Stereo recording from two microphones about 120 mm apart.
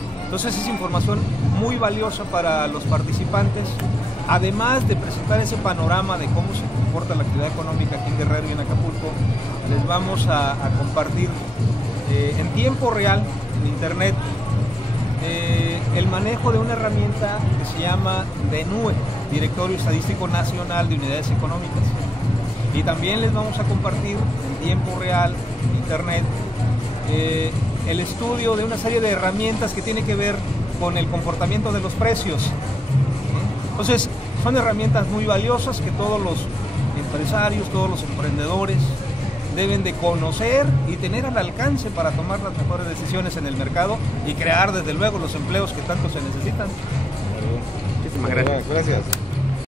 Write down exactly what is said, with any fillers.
Entonces es información muy valiosa para los participantes, además de presentar ese panorama de cómo se comporta la actividad económica aquí en Guerrero y en Acapulco. Les vamos a, a compartir eh, en tiempo real, en internet, eh, el manejo de una herramienta que se llama DENUE, Directorio Estadístico Nacional de Unidades Económicas. Y también les vamos a compartir en tiempo real, en internet, eh, el estudio de una serie de herramientas que tiene que ver con el comportamiento de los precios. Entonces, son herramientas muy valiosas que todos los empresarios, todos los emprendedores deben de conocer y tener al alcance para tomar las mejores decisiones en el mercado y crear, desde luego, los empleos que tanto se necesitan. Muchísimas gracias. Gracias.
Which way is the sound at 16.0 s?
15° left (ahead or behind).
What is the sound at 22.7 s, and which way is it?
Speech, 15° left (ahead or behind).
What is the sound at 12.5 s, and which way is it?
A man's voice, 20° left (ahead or behind).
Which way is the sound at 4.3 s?
15° left (ahead or behind).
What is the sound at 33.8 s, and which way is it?
Speech, 10° left (ahead or behind).